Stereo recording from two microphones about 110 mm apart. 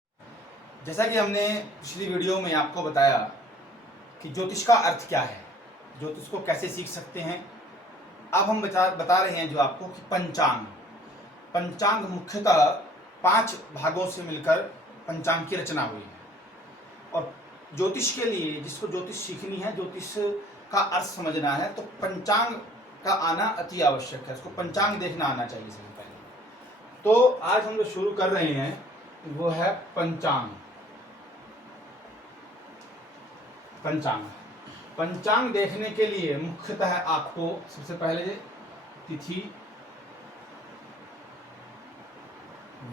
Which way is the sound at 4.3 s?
30° left (ahead or behind).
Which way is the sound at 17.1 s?
25° left (ahead or behind).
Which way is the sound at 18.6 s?
25° left (ahead or behind).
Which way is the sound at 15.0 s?
25° left (ahead or behind).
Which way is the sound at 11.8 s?
30° left (ahead or behind).